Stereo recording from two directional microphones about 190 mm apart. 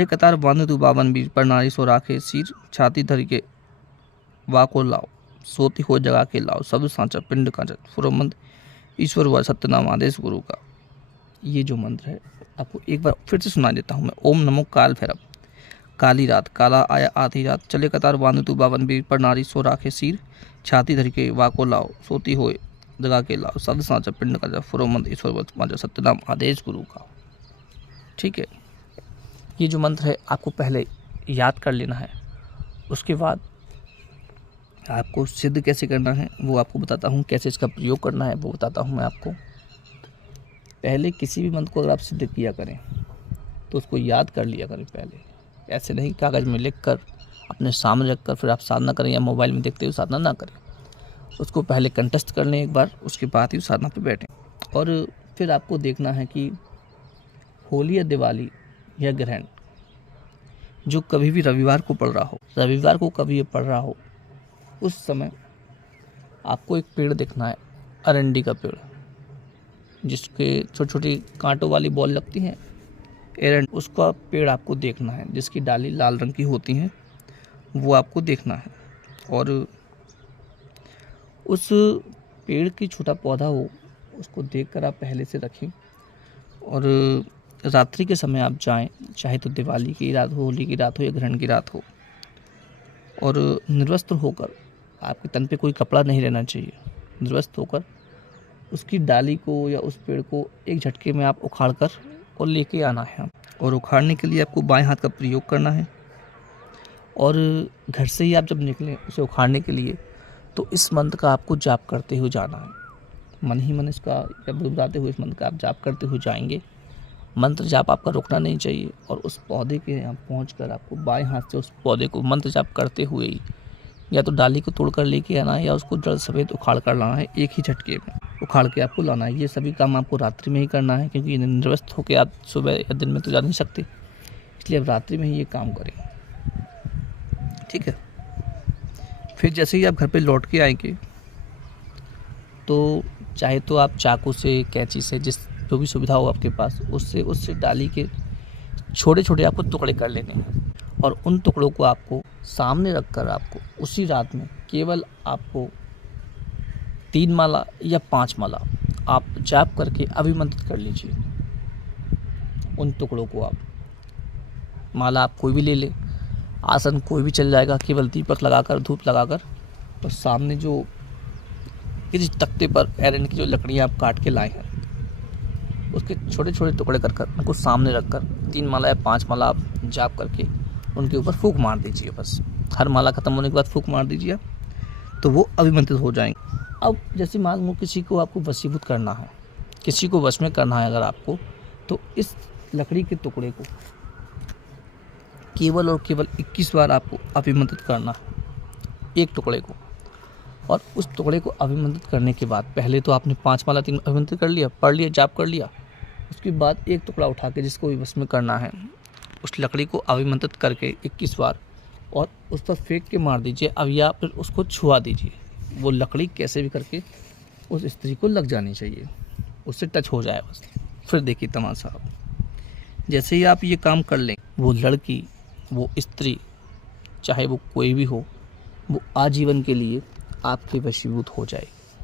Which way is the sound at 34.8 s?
45° left (ahead or behind).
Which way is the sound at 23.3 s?
60° left (ahead or behind).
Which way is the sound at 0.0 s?
55° left (ahead or behind).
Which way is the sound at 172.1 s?
30° left (ahead or behind).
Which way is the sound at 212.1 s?
40° left (ahead or behind).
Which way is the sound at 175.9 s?
30° left (ahead or behind).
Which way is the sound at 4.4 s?
55° left (ahead or behind).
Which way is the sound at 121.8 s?
30° left (ahead or behind).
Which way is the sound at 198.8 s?
25° left (ahead or behind).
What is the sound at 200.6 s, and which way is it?
Speech, 20° left (ahead or behind).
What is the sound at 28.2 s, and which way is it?
Speech, 50° left (ahead or behind).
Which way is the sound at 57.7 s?
45° left (ahead or behind).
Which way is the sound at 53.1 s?
55° left (ahead or behind).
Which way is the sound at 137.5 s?
55° left (ahead or behind).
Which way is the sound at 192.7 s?
40° left (ahead or behind).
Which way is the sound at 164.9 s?
25° left (ahead or behind).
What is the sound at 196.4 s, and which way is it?
Speech, 50° left (ahead or behind).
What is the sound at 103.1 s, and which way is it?
Speech, 40° left (ahead or behind).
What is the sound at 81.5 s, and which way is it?
Speech, 40° left (ahead or behind).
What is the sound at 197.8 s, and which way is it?
Speech, 30° left (ahead or behind).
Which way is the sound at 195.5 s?
20° left (ahead or behind).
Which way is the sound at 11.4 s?
45° left (ahead or behind).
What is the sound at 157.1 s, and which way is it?
A man's voice, 30° left (ahead or behind).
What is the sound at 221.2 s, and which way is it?
Speech, 45° left (ahead or behind).